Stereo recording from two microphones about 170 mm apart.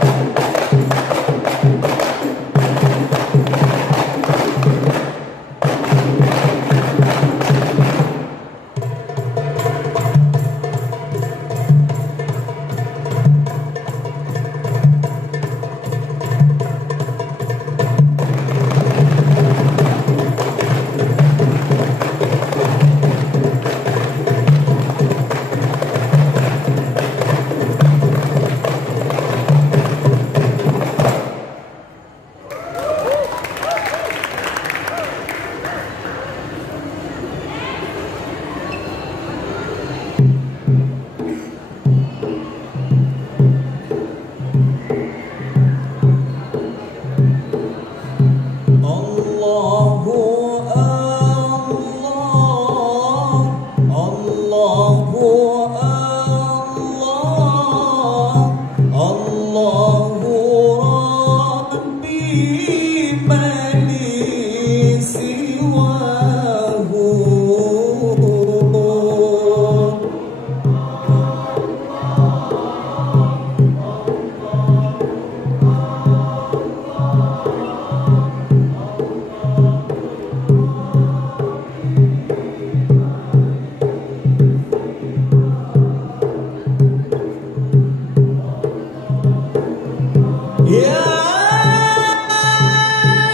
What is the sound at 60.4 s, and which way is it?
Music, 35° right (ahead or behind).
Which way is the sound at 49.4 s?
35° right (ahead or behind).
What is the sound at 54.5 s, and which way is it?
Music, 35° right (ahead or behind).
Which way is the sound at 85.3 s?
35° right (ahead or behind).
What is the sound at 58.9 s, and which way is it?
Mantra, 35° right (ahead or behind).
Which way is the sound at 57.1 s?
35° right (ahead or behind).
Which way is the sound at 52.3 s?
35° right (ahead or behind).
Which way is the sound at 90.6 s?
35° right (ahead or behind).